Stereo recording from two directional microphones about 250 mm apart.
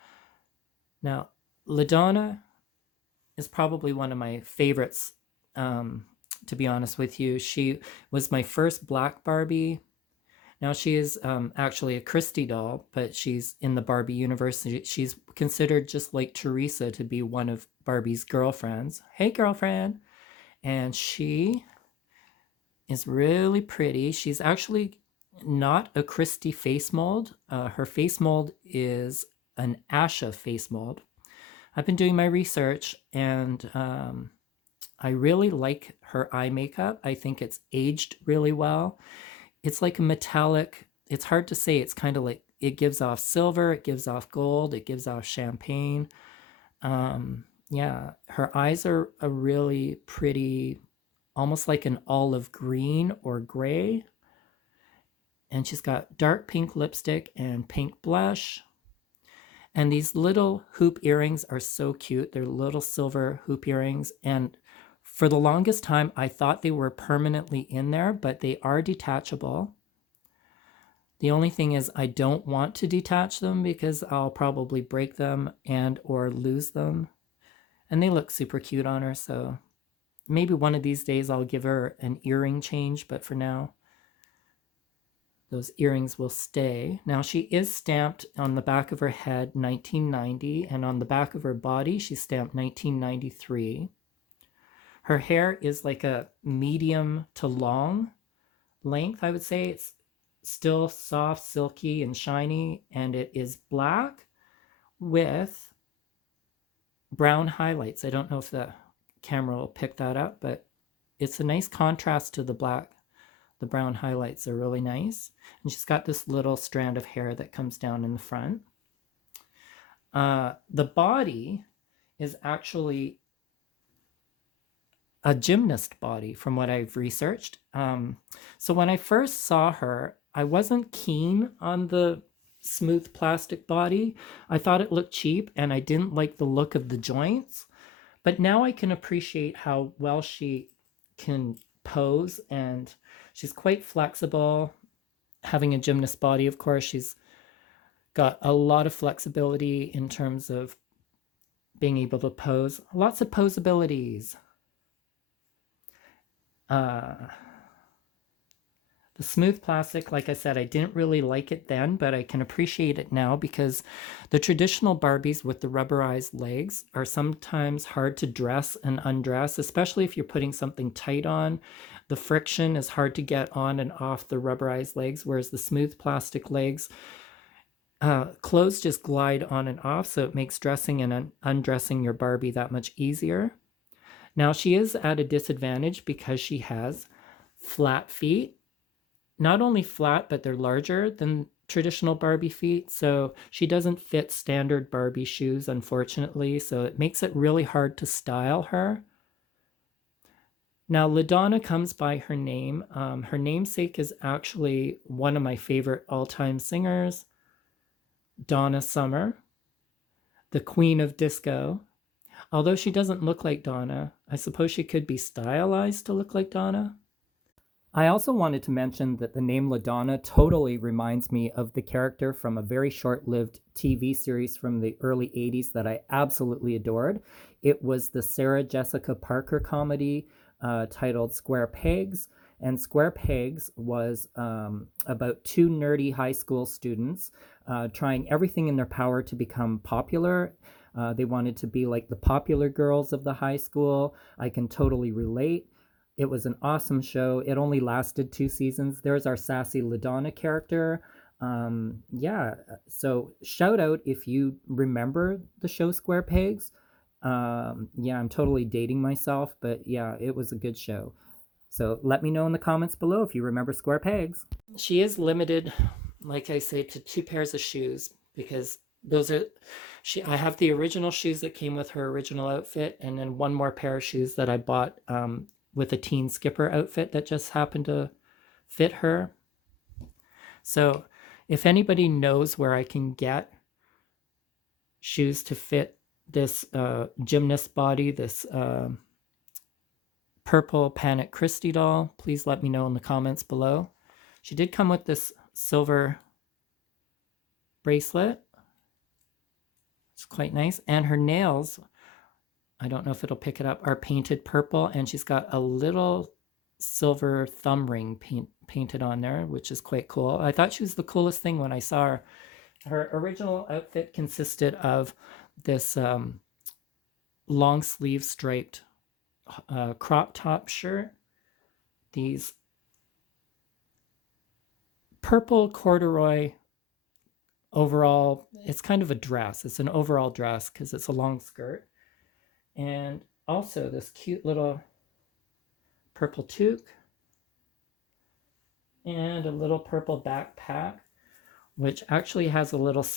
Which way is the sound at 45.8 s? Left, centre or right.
Centre.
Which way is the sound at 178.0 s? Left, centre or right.
Centre.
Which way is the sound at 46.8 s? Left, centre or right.
Centre.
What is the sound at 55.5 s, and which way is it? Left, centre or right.
Speech, centre.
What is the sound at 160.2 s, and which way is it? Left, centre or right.
Speech, left.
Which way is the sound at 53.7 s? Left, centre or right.
Centre.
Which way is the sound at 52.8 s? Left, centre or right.
Centre.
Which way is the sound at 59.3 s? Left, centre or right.
Centre.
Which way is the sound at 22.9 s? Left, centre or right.
Left.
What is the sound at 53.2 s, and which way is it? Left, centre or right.
Speech, left.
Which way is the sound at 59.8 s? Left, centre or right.
Left.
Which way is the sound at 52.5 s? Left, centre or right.
Left.